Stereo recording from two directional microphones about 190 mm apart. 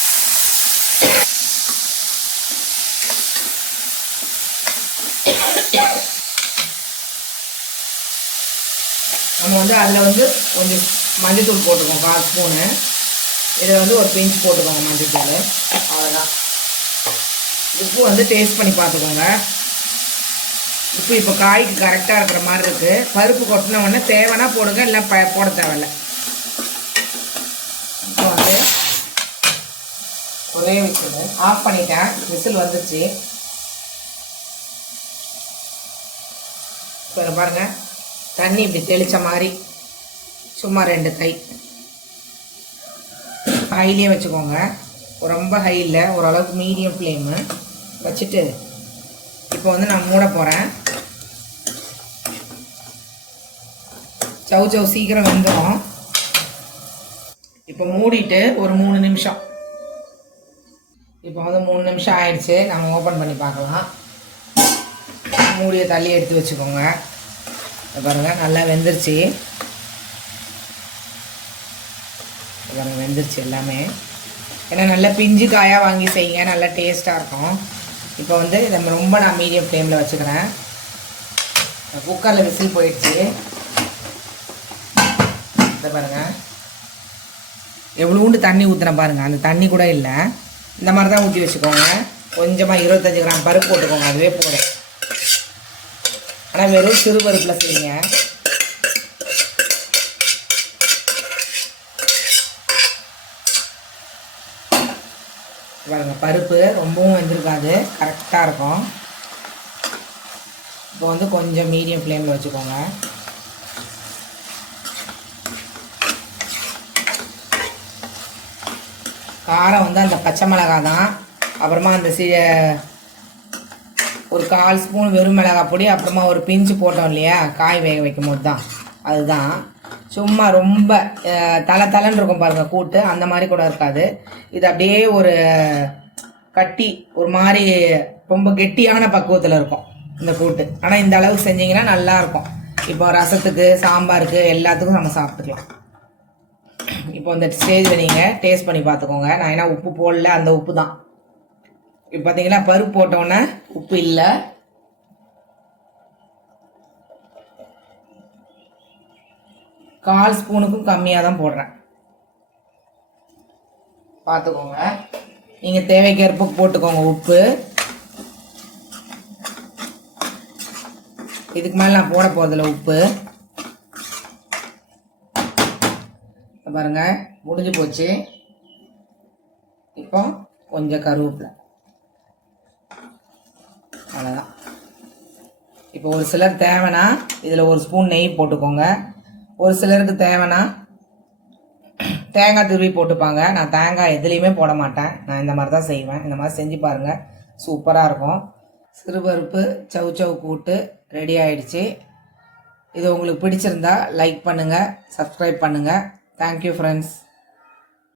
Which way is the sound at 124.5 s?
55° right (ahead or behind).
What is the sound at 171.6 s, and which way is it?
Speech, 50° right (ahead or behind).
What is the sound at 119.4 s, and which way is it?
Speech, 60° right (ahead or behind).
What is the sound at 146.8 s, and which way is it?
Speech, 60° right (ahead or behind).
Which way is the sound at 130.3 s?
50° right (ahead or behind).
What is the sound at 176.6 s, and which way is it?
Speech, 50° right (ahead or behind).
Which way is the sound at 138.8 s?
55° right (ahead or behind).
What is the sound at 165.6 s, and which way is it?
Speech, 50° right (ahead or behind).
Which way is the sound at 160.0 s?
45° right (ahead or behind).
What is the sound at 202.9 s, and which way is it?
Speech, 50° right (ahead or behind).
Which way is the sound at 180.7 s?
55° right (ahead or behind).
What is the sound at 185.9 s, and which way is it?
Speech, 55° right (ahead or behind).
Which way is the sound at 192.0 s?
55° right (ahead or behind).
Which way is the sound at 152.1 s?
55° right (ahead or behind).